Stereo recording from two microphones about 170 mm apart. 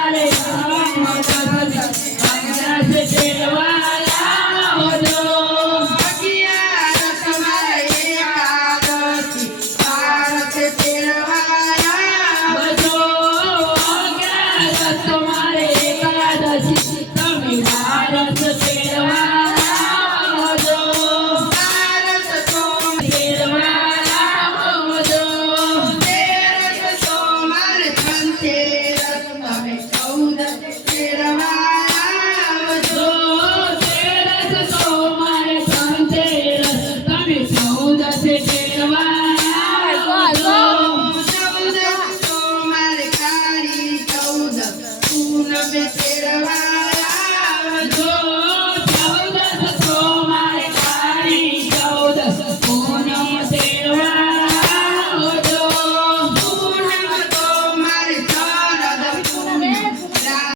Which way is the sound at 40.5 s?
35° left (ahead or behind).